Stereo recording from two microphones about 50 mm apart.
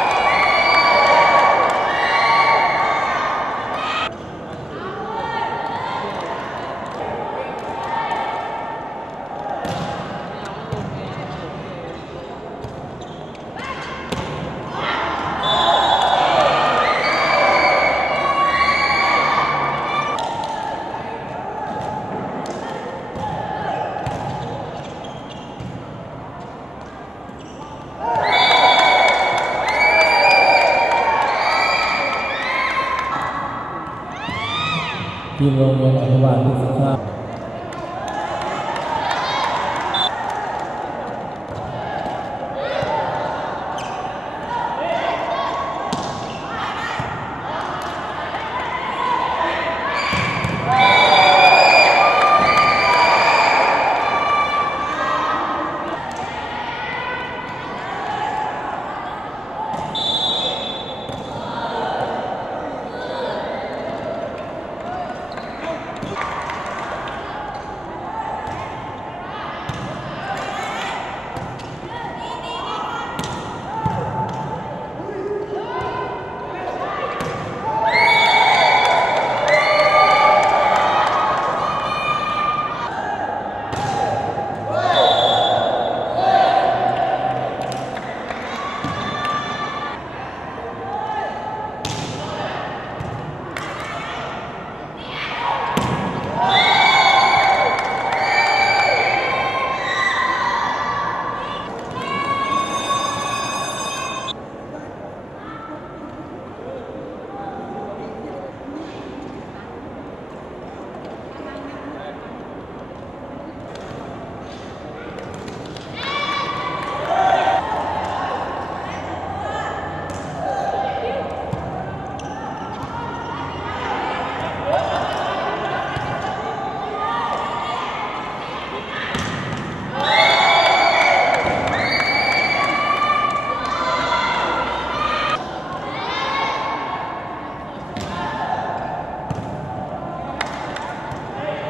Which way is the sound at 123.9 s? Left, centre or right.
Centre.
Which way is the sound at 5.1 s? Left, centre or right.
Centre.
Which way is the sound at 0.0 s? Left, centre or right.
Centre.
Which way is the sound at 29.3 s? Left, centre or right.
Centre.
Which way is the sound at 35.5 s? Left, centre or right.
Centre.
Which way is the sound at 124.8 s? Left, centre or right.
Centre.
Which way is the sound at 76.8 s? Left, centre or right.
Centre.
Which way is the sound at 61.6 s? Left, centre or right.
Centre.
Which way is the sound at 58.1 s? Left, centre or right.
Centre.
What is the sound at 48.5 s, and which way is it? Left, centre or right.
Basketball bounce, centre.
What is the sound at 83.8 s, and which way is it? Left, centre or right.
Basketball bounce, centre.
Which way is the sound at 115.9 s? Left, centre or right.
Centre.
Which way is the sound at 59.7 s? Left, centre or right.
Centre.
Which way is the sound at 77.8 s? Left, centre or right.
Centre.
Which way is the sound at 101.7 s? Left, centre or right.
Centre.